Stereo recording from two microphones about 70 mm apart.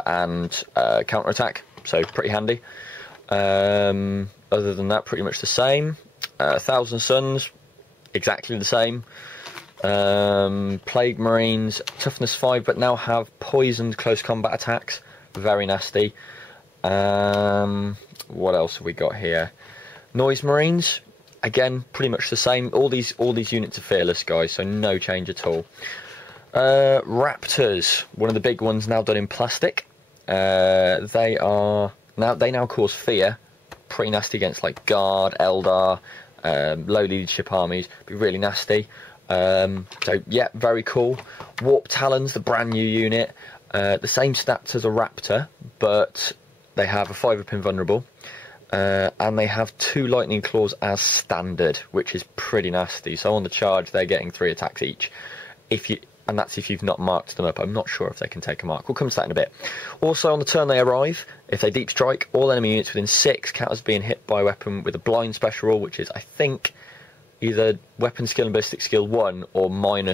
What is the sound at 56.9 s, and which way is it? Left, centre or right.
Speech, left.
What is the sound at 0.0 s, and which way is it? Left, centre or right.
Speech, left.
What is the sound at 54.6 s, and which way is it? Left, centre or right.
Speech, left.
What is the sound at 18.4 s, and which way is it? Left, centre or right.
Speech, left.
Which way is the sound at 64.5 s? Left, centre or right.
Left.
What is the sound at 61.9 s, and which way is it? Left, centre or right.
Speech, left.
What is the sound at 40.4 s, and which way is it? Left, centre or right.
Speech, left.